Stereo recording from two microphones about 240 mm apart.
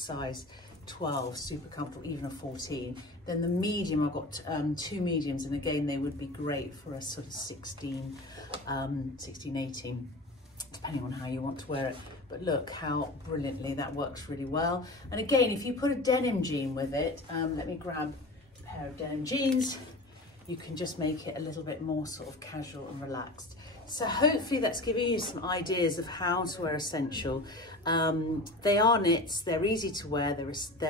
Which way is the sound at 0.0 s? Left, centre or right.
Centre.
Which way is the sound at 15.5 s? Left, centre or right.
Centre.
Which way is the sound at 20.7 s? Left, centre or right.
Centre.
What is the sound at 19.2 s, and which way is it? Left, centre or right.
A woman's voice, centre.